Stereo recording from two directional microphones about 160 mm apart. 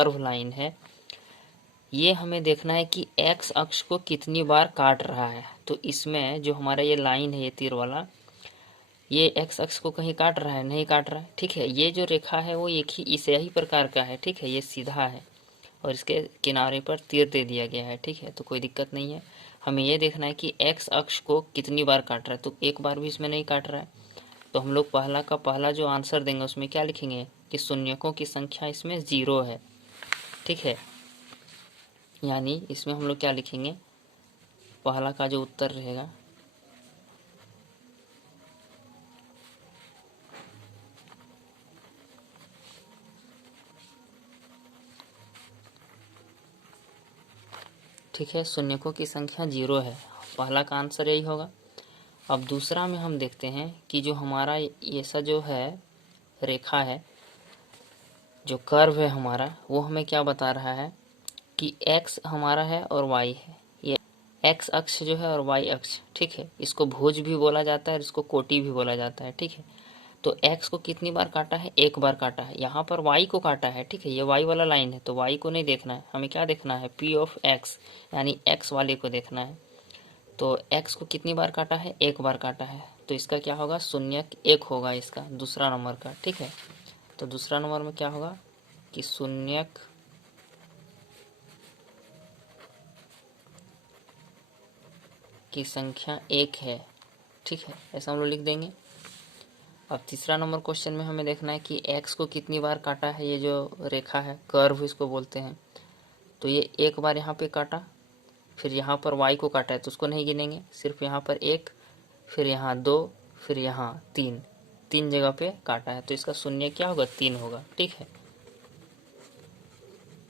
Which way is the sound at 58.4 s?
35° left (ahead or behind).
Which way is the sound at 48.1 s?
30° left (ahead or behind).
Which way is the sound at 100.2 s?
30° left (ahead or behind).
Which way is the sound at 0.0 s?
35° left (ahead or behind).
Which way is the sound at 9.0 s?
35° left (ahead or behind).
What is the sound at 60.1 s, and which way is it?
A man's voice, 25° left (ahead or behind).